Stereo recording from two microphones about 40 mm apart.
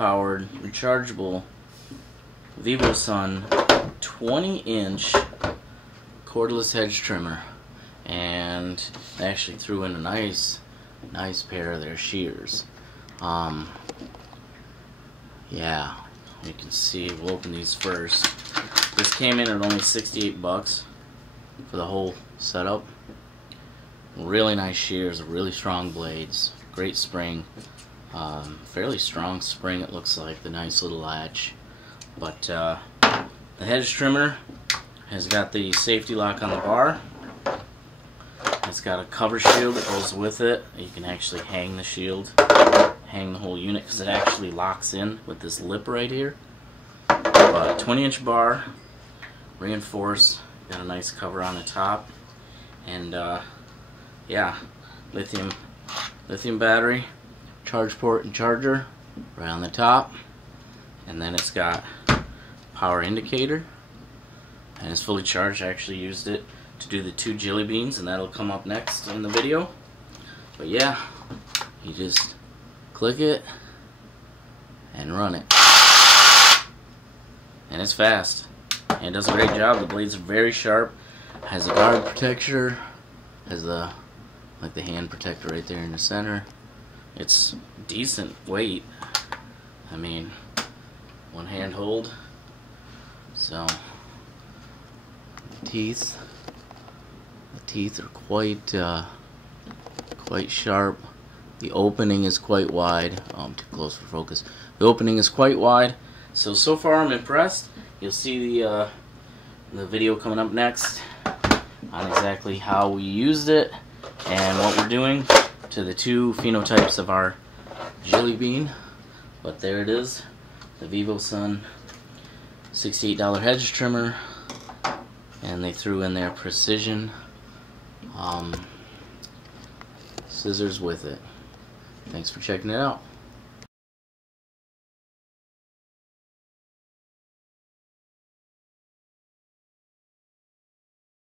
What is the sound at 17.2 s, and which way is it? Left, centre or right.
Speech, right.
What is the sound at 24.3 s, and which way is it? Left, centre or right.
Speech, right.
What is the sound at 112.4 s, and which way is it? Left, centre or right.
Speech, centre.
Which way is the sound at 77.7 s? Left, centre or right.
Right.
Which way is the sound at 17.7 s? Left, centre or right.
Right.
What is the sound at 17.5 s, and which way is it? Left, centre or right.
Speech, right.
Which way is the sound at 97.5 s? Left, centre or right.
Right.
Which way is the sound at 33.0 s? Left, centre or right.
Right.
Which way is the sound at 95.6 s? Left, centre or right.
Right.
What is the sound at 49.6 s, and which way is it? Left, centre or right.
Speech, right.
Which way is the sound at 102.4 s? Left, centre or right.
Right.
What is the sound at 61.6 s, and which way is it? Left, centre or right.
Speech, right.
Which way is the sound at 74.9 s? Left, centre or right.
Right.